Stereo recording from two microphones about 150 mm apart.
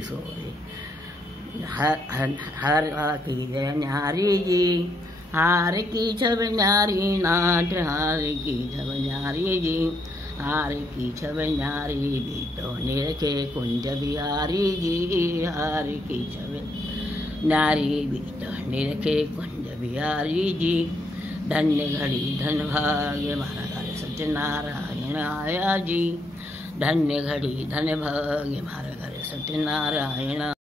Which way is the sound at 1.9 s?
15° right (ahead or behind).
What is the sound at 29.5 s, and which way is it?
A man's voice, 5° right (ahead or behind).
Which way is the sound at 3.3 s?
25° right (ahead or behind).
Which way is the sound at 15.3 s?
20° right (ahead or behind).